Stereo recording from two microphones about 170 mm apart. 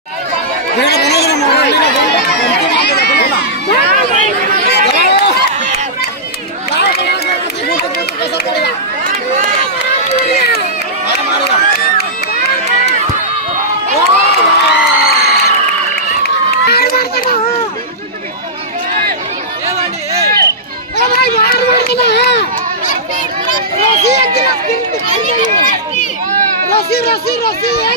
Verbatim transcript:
रसी रसी रसी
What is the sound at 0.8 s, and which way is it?
Chatter, 80° left.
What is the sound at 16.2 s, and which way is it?
Run, 65° left (ahead or behind).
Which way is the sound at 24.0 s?
75° left (ahead or behind).